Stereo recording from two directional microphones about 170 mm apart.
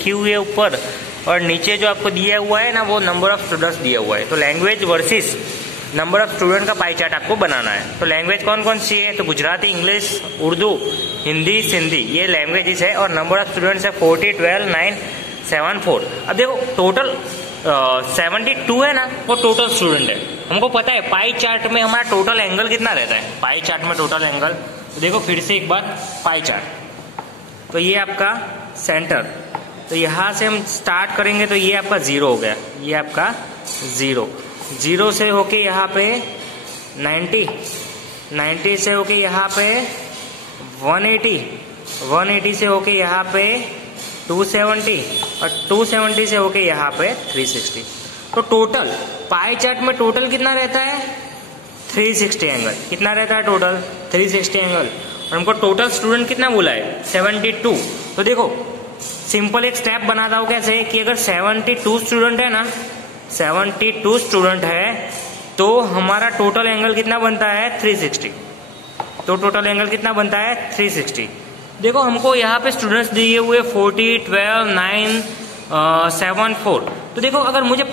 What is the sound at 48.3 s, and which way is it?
A man's voice, 15° right (ahead or behind).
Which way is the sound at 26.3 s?
25° right (ahead or behind).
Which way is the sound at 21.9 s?
15° right (ahead or behind).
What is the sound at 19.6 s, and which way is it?
A man's voice, 35° right (ahead or behind).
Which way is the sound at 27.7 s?
15° right (ahead or behind).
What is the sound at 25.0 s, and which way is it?
A man's voice, 35° right (ahead or behind).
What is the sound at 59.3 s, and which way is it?
A man's voice, 15° right (ahead or behind).